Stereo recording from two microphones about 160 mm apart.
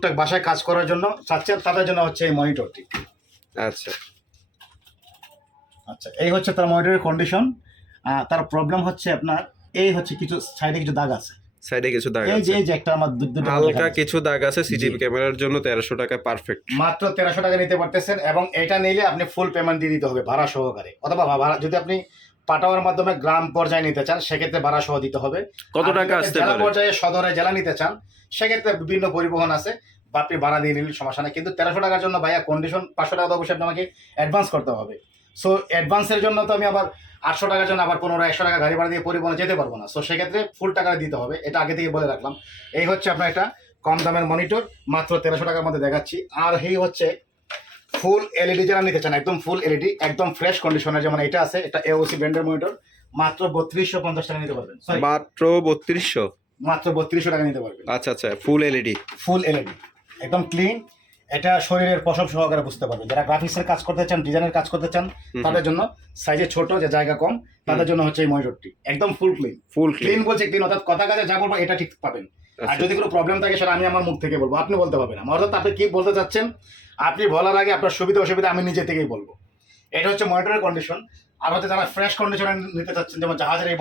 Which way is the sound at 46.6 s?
10° left (ahead or behind).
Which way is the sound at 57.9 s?
5° left (ahead or behind).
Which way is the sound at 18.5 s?
5° right (ahead or behind).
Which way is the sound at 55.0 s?
5° left (ahead or behind).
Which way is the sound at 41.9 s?
Centre (ahead or behind).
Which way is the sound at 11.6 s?
Centre (ahead or behind).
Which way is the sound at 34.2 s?
35° right (ahead or behind).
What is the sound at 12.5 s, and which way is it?
Speech, 35° right (ahead or behind).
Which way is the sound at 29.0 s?
Centre (ahead or behind).